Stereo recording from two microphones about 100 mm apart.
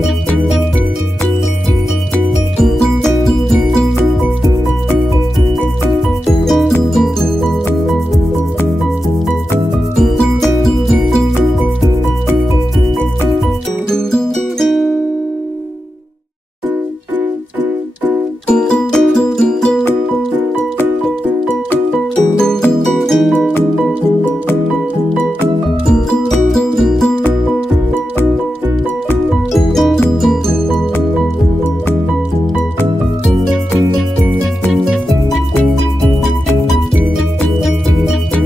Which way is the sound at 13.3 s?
Centre (ahead or behind).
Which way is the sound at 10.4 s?
Centre (ahead or behind).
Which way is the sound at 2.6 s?
5° left (ahead or behind).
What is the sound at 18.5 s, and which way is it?
Music, 5° left (ahead or behind).